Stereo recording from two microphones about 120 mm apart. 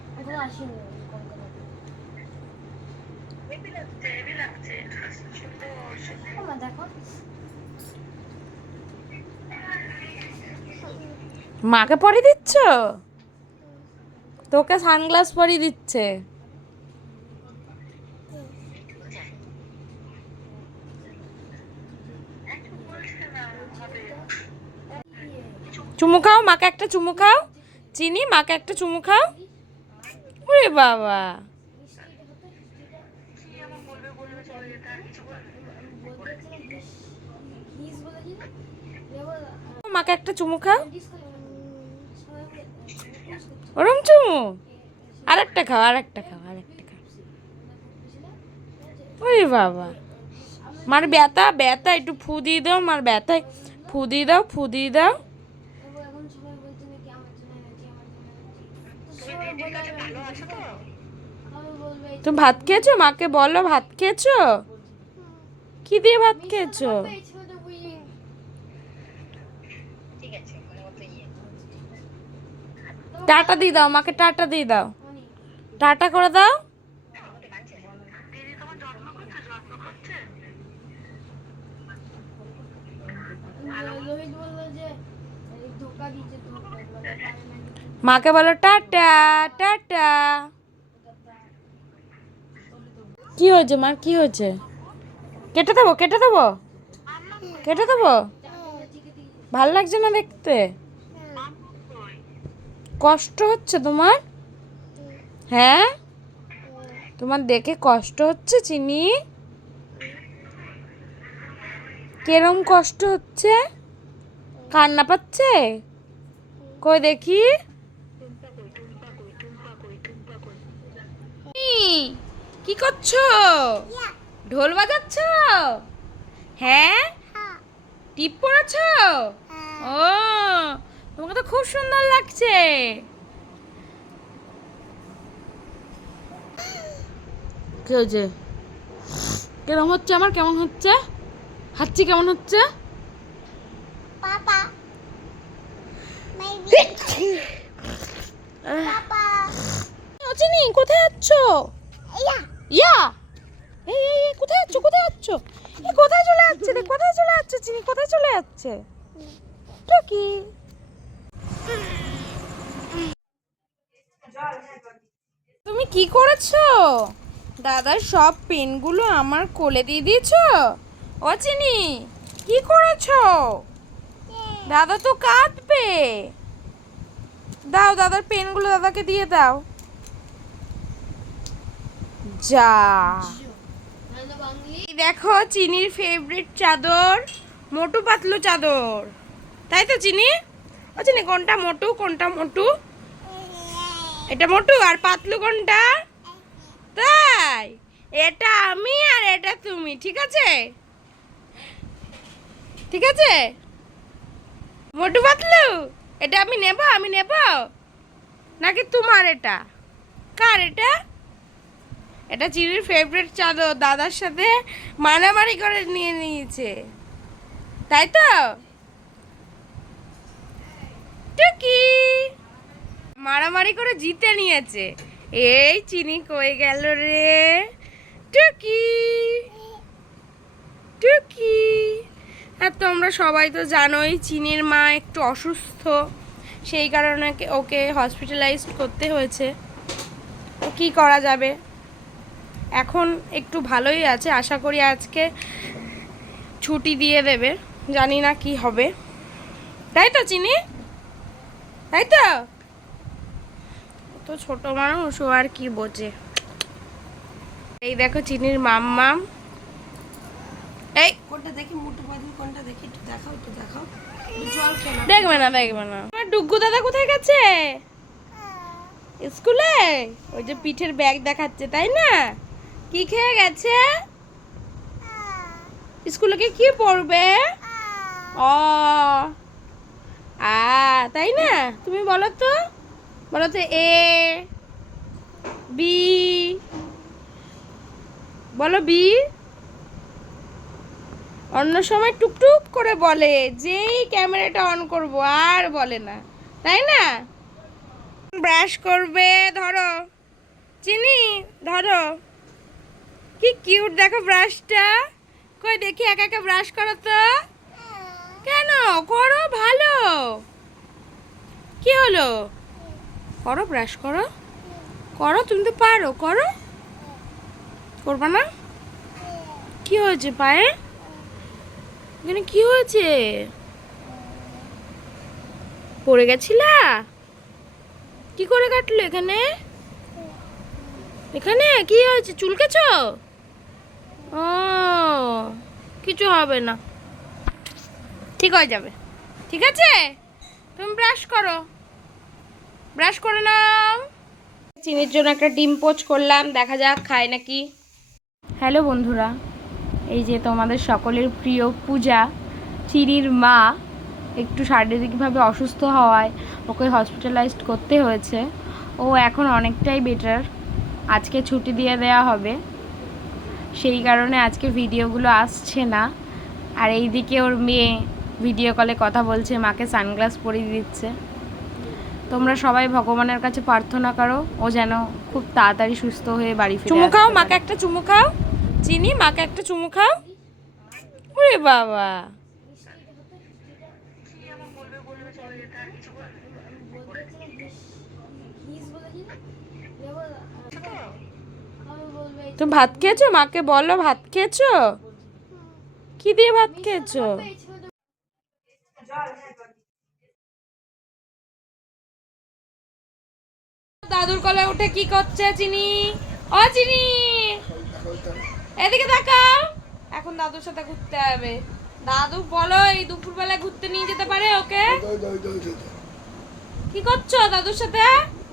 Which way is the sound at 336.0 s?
5° left (ahead or behind).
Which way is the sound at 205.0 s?
Centre (ahead or behind).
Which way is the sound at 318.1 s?
5° left (ahead or behind).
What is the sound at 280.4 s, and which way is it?
A woman's voice, 10° left (ahead or behind).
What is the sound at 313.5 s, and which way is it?
Speech, centre (ahead or behind).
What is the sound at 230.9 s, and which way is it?
Speech, 5° right (ahead or behind).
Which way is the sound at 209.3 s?
15° left (ahead or behind).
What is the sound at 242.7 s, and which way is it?
Speech, 10° left (ahead or behind).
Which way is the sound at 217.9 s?
5° left (ahead or behind).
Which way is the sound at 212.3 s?
5° left (ahead or behind).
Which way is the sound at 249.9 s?
5° left (ahead or behind).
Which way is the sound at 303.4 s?
15° left (ahead or behind).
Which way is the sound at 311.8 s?
Centre (ahead or behind).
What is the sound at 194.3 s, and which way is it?
A woman's voice, 5° left (ahead or behind).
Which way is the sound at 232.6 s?
5° right (ahead or behind).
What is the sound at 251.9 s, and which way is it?
Speech, 5° right (ahead or behind).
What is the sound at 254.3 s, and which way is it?
Speech, centre (ahead or behind).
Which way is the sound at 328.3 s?
Centre (ahead or behind).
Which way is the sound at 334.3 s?
10° left (ahead or behind).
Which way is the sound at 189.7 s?
Centre (ahead or behind).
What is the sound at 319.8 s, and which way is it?
Speech, centre (ahead or behind).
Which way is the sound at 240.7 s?
10° left (ahead or behind).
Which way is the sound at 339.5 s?
5° left (ahead or behind).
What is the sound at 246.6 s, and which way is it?
Speech, 5° left (ahead or behind).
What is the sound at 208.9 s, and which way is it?
Speech, 25° left (ahead or behind).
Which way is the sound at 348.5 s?
20° right (ahead or behind).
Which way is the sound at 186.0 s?
10° left (ahead or behind).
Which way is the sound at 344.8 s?
10° right (ahead or behind).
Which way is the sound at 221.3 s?
Centre (ahead or behind).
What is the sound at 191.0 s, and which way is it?
A woman's voice, 25° left (ahead or behind).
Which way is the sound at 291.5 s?
10° left (ahead or behind).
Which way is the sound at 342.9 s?
5° left (ahead or behind).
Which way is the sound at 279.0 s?
10° left (ahead or behind).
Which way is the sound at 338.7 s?
15° left (ahead or behind).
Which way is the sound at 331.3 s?
5° left (ahead or behind).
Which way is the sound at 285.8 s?
Centre (ahead or behind).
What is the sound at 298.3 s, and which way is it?
A woman's voice, centre (ahead or behind).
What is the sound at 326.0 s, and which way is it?
Speech, 10° left (ahead or behind).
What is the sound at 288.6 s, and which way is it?
Speech, 5° left (ahead or behind).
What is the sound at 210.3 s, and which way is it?
A woman's voice, centre (ahead or behind).